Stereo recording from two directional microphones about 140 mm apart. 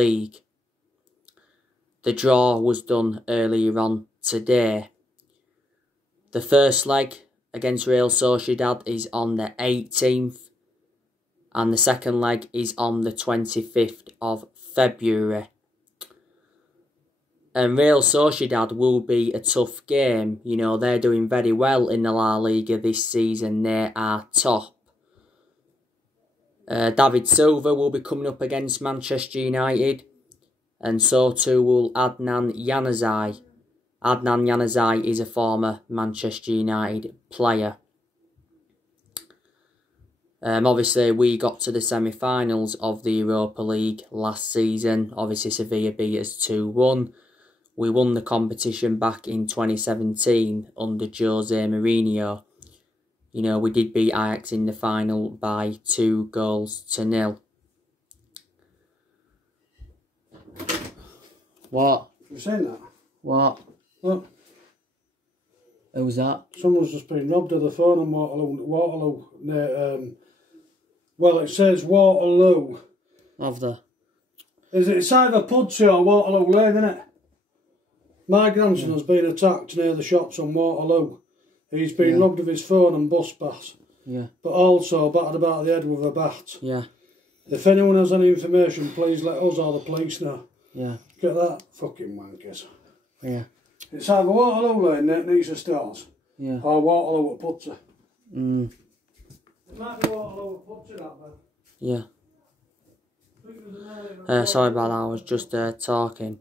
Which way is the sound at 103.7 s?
10° right (ahead or behind).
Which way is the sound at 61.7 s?
90° right.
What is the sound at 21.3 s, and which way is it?
Speech, 5° right (ahead or behind).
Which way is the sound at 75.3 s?
70° right (ahead or behind).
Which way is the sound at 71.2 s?
70° right (ahead or behind).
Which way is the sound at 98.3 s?
90° right.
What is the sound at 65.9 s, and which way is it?
Speech, 90° right.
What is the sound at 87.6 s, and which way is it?
A man's voice, 60° right (ahead or behind).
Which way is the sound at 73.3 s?
70° right (ahead or behind).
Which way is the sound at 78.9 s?
75° right (ahead or behind).